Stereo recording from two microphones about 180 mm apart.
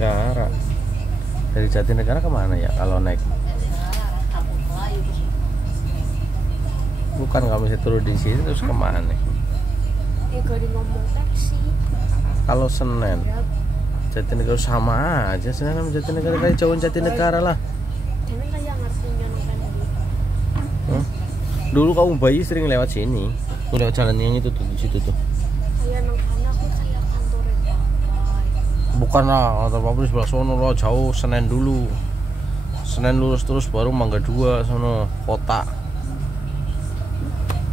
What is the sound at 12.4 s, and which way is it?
Speech, 15° left (ahead or behind).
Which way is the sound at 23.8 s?
20° right (ahead or behind).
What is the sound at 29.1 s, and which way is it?
Speech, 15° right (ahead or behind).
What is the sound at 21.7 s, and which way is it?
Speech, 10° left (ahead or behind).